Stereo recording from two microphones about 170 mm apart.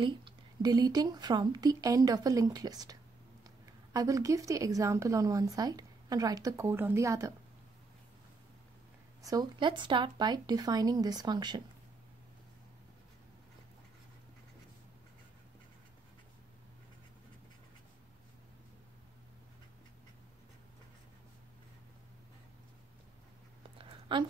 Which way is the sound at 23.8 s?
30° right (ahead or behind).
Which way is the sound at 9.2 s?
20° right (ahead or behind).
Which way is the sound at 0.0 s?
25° right (ahead or behind).